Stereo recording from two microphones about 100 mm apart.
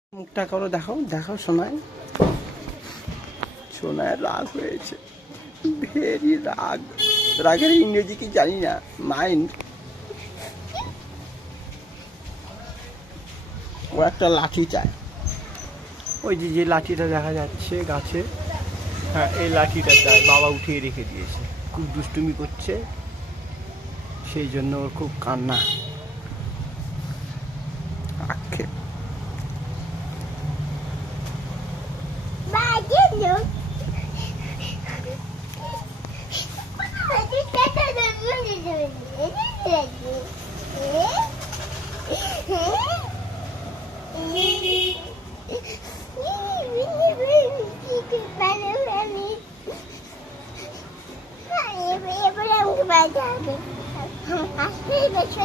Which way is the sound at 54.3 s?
35° left (ahead or behind).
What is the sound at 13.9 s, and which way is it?
Speech, 45° left (ahead or behind).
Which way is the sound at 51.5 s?
30° left (ahead or behind).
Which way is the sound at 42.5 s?
35° left (ahead or behind).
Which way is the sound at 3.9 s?
20° left (ahead or behind).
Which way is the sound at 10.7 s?
45° left (ahead or behind).